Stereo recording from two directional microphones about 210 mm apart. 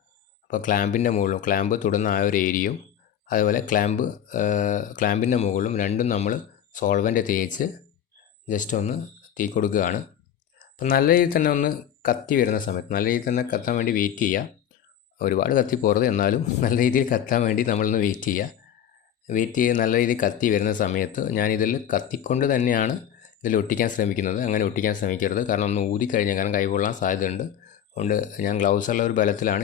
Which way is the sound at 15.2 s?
40° left (ahead or behind).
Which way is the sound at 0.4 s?
40° left (ahead or behind).